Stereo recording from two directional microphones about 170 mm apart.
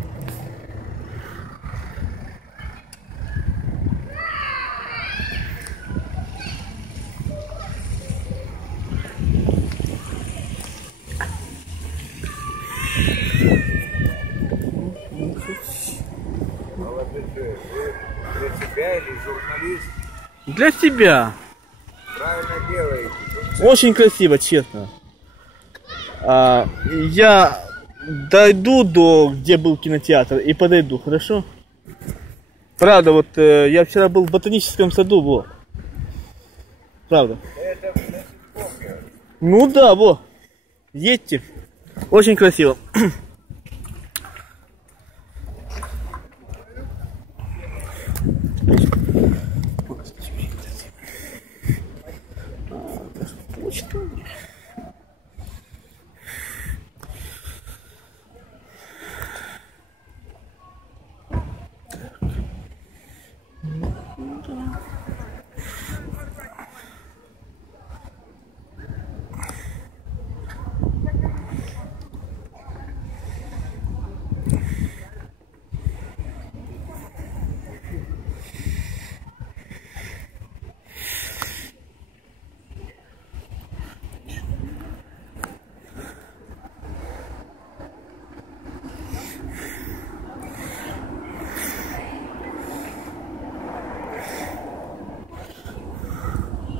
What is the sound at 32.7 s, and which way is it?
A man's voice, 5° right (ahead or behind).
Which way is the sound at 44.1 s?
10° right (ahead or behind).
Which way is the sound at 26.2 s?
15° right (ahead or behind).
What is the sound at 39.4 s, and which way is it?
Speech, 25° right (ahead or behind).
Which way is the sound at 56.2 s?
Centre (ahead or behind).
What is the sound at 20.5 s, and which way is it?
Speech, 5° right (ahead or behind).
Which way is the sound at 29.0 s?
20° right (ahead or behind).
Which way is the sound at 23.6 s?
25° right (ahead or behind).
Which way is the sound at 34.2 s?
30° right (ahead or behind).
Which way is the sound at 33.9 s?
20° right (ahead or behind).